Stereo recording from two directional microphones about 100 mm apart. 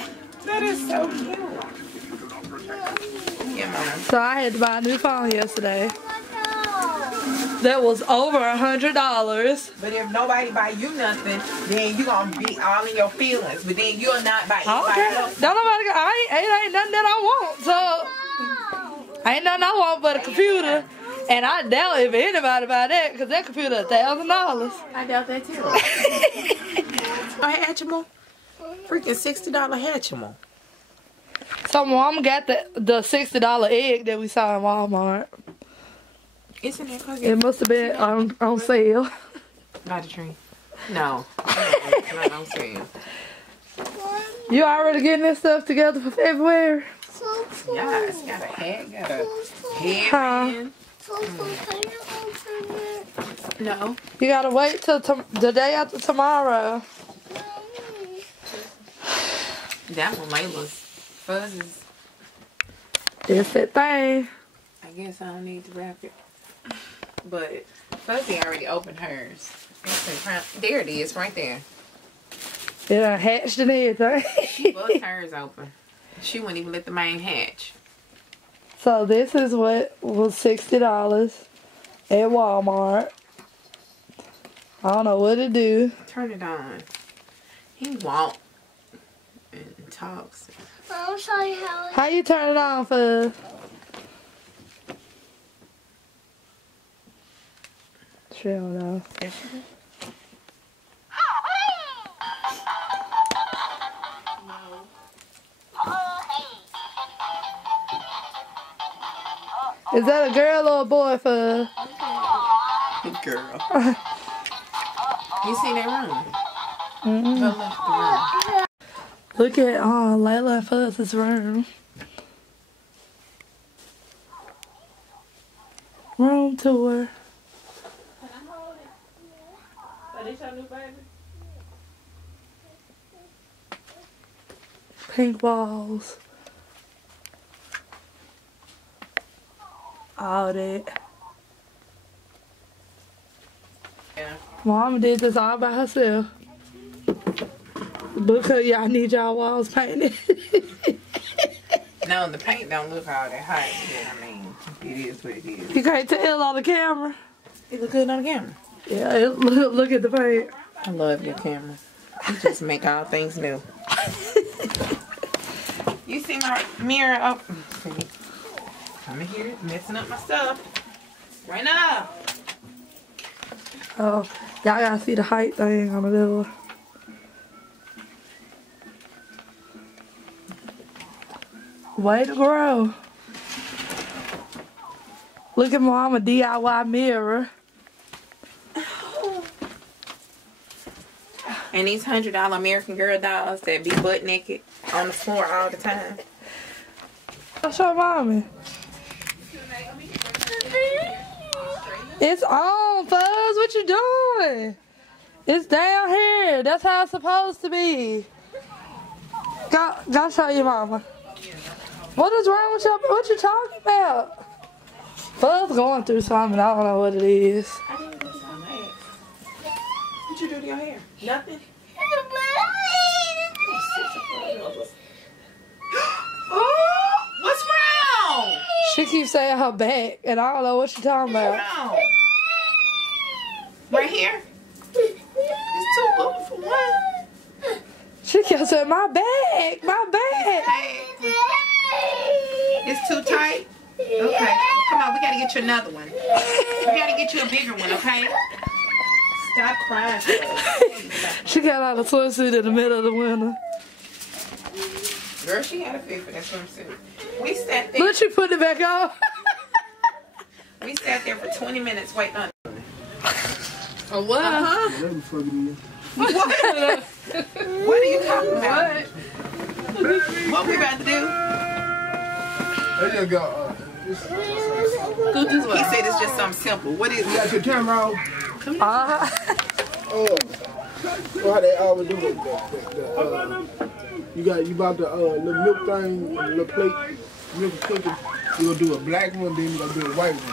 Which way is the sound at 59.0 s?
10° right (ahead or behind).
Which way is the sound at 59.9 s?
5° left (ahead or behind).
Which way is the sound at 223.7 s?
Centre (ahead or behind).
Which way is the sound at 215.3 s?
30° left (ahead or behind).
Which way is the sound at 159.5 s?
30° right (ahead or behind).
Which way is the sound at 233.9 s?
Centre (ahead or behind).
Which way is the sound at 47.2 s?
25° right (ahead or behind).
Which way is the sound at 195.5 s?
35° right (ahead or behind).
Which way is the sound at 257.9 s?
20° left (ahead or behind).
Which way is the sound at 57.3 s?
5° right (ahead or behind).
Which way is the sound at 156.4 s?
20° left (ahead or behind).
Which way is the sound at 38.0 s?
10° left (ahead or behind).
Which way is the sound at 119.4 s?
10° left (ahead or behind).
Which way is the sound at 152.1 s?
Centre (ahead or behind).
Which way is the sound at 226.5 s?
20° left (ahead or behind).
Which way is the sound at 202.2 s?
40° left (ahead or behind).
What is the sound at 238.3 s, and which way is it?
A woman's voice, 20° left (ahead or behind).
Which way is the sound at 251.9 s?
75° left (ahead or behind).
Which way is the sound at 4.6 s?
50° left (ahead or behind).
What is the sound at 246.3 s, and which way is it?
A child's voice, 25° left (ahead or behind).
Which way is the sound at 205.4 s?
35° left (ahead or behind).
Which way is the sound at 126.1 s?
55° left (ahead or behind).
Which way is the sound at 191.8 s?
35° right (ahead or behind).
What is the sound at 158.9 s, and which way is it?
Speech, 5° right (ahead or behind).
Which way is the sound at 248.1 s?
25° left (ahead or behind).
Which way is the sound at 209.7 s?
35° left (ahead or behind).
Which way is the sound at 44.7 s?
30° right (ahead or behind).